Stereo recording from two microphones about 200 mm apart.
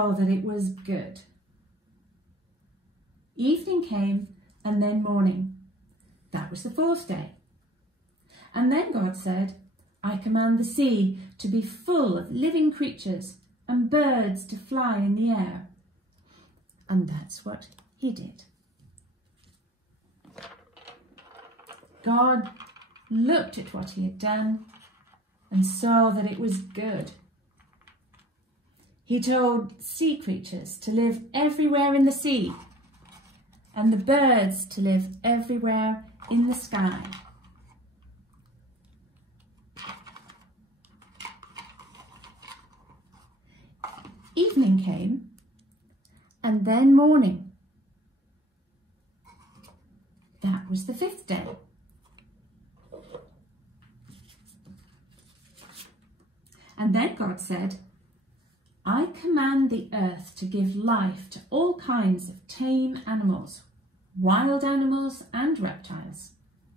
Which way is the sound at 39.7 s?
20° right (ahead or behind).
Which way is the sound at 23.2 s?
55° right (ahead or behind).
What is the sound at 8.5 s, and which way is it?
A woman's voice, 55° right (ahead or behind).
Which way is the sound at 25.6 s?
30° right (ahead or behind).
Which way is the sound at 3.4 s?
55° right (ahead or behind).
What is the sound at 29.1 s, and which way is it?
A woman's voice, 25° right (ahead or behind).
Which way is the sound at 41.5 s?
20° right (ahead or behind).